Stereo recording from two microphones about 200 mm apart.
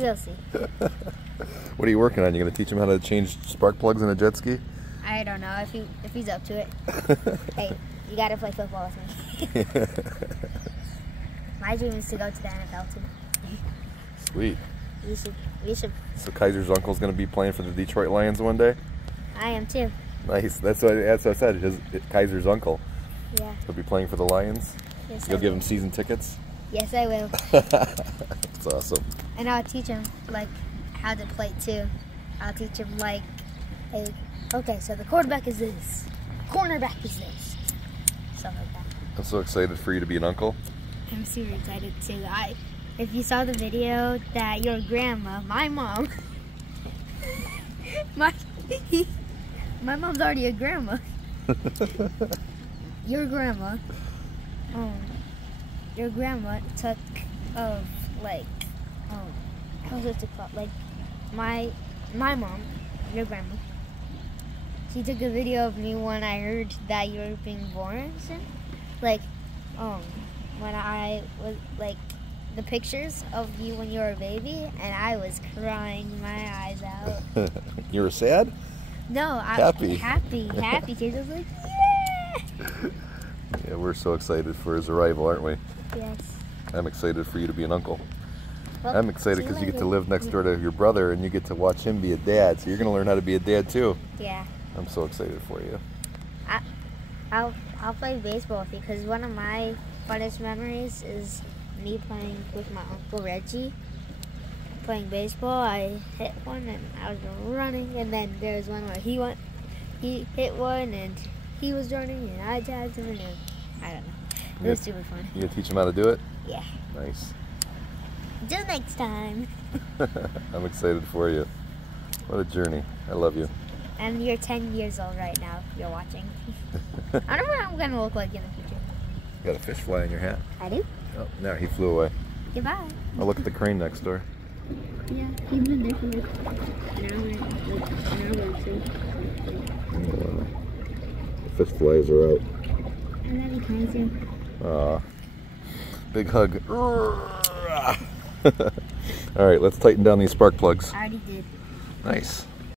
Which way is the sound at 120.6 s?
5° right (ahead or behind).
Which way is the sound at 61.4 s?
5° right (ahead or behind).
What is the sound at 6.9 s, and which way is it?
Speech, 30° right (ahead or behind).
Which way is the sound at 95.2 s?
Centre (ahead or behind).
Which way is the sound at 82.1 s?
5° right (ahead or behind).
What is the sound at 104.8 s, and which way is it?
Speech, 10° right (ahead or behind).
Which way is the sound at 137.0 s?
50° right (ahead or behind).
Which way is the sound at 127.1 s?
5° right (ahead or behind).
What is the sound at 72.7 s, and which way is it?
Speech, 5° right (ahead or behind).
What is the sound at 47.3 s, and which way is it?
Vehicle, 5° right (ahead or behind).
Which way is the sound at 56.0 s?
10° right (ahead or behind).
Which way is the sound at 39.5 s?
Centre (ahead or behind).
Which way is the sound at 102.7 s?
15° right (ahead or behind).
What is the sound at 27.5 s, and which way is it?
Speech, 30° right (ahead or behind).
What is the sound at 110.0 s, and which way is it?
Speech, 5° right (ahead or behind).